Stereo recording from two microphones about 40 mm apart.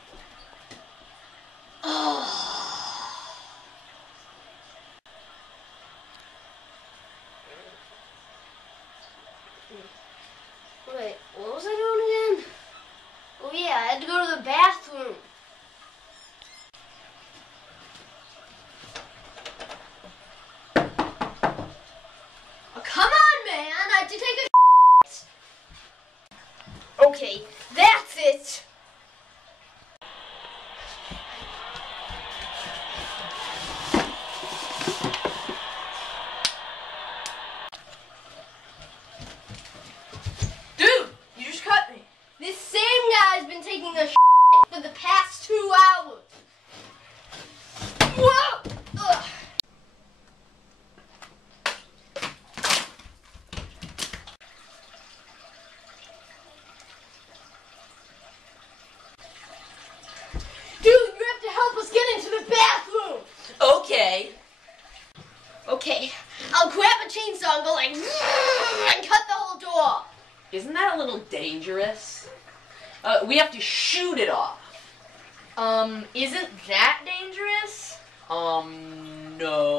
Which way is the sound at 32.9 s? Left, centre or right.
Centre.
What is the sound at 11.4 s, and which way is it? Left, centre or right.
Cat, centre.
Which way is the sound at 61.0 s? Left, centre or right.
Centre.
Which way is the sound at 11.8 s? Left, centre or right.
Centre.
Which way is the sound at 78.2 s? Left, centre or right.
Centre.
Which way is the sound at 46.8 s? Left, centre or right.
Centre.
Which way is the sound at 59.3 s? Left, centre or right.
Right.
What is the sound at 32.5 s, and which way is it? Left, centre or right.
Music, centre.